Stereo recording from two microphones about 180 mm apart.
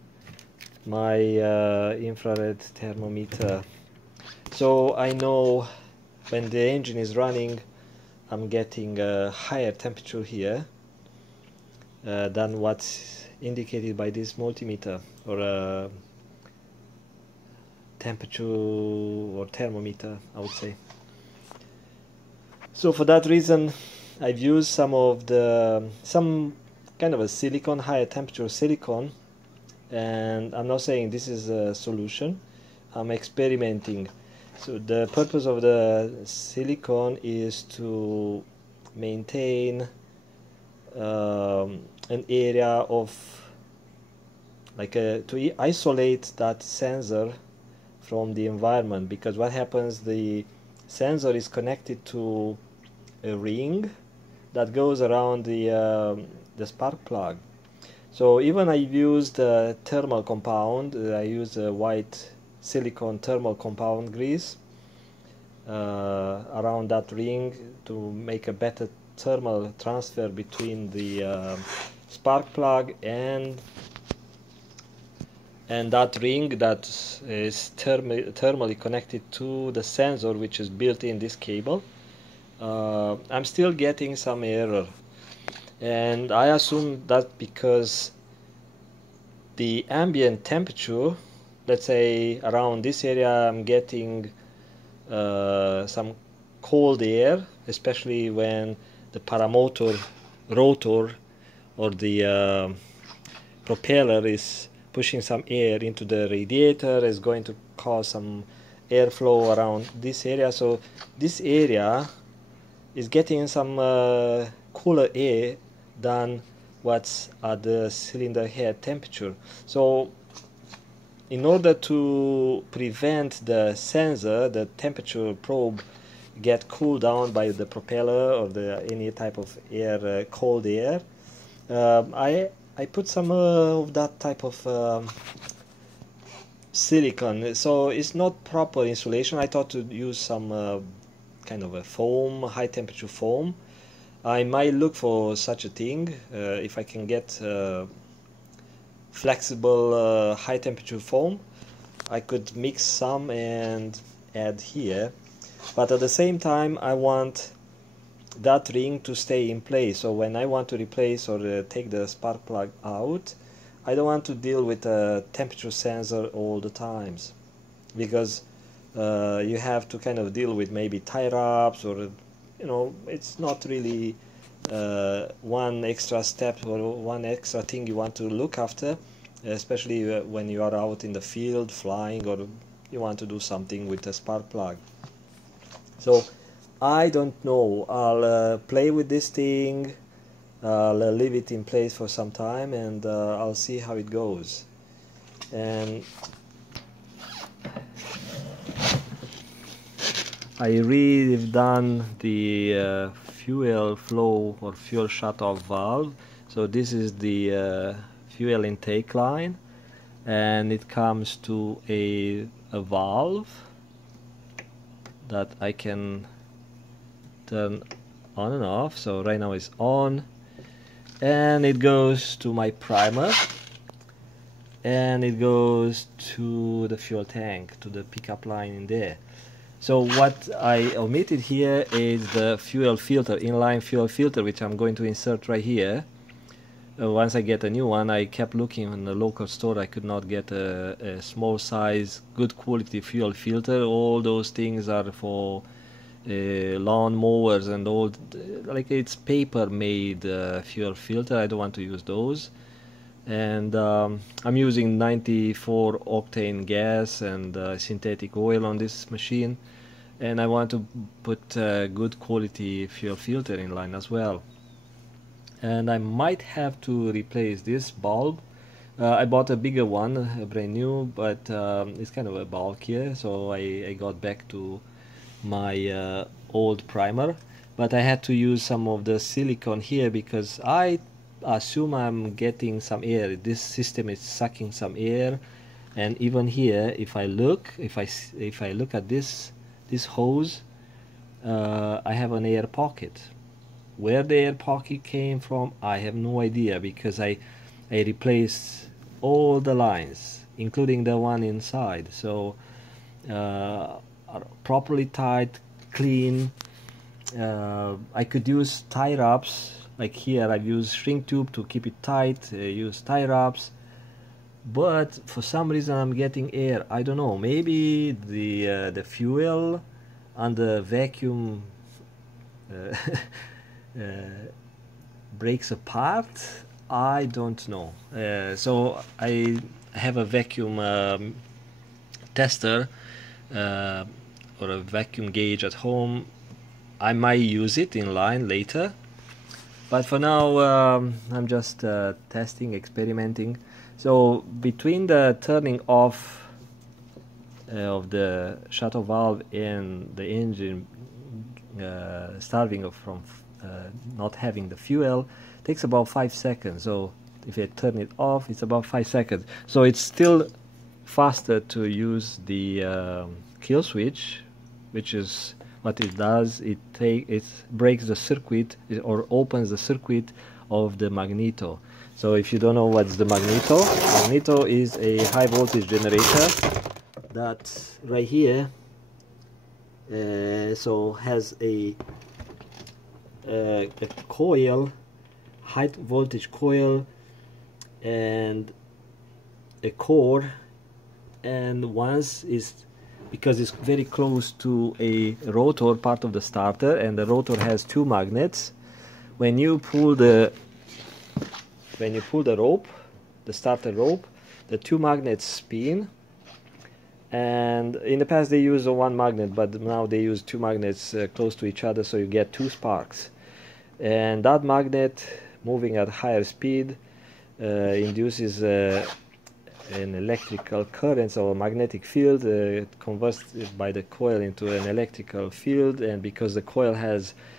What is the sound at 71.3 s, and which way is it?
Speech, centre (ahead or behind).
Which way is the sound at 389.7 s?
35° left (ahead or behind).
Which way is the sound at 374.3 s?
15° right (ahead or behind).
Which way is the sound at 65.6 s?
5° left (ahead or behind).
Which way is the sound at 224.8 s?
10° right (ahead or behind).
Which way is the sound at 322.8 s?
15° right (ahead or behind).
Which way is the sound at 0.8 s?
5° right (ahead or behind).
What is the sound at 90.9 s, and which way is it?
Speech, centre (ahead or behind).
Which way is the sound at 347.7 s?
5° right (ahead or behind).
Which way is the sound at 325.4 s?
15° right (ahead or behind).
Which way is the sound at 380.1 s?
25° left (ahead or behind).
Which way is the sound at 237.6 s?
5° right (ahead or behind).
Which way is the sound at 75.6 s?
Centre (ahead or behind).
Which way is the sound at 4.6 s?
Centre (ahead or behind).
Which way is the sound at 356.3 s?
15° right (ahead or behind).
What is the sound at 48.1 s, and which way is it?
Speech, centre (ahead or behind).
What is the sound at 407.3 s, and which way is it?
Speech, 10° right (ahead or behind).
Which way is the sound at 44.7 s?
Centre (ahead or behind).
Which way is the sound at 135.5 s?
25° left (ahead or behind).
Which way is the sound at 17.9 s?
10° left (ahead or behind).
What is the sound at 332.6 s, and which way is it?
Speech, centre (ahead or behind).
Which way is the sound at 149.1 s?
Centre (ahead or behind).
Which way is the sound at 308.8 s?
15° right (ahead or behind).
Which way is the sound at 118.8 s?
5° left (ahead or behind).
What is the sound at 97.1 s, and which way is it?
Speech, 10° left (ahead or behind).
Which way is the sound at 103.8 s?
5° left (ahead or behind).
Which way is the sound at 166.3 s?
5° left (ahead or behind).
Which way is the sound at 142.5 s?
Centre (ahead or behind).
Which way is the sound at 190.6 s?
10° left (ahead or behind).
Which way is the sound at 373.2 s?
Centre (ahead or behind).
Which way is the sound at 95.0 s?
10° left (ahead or behind).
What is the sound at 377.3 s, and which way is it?
Speech, 25° left (ahead or behind).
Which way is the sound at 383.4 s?
30° left (ahead or behind).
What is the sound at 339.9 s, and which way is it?
Speech, 5° right (ahead or behind).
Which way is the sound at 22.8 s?
10° left (ahead or behind).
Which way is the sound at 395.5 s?
Centre (ahead or behind).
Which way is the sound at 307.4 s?
15° right (ahead or behind).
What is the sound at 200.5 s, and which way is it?
Speech, 15° right (ahead or behind).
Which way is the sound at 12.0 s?
5° left (ahead or behind).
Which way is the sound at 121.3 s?
Centre (ahead or behind).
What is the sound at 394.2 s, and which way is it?
Speech, 20° left (ahead or behind).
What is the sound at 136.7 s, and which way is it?
Speech, centre (ahead or behind).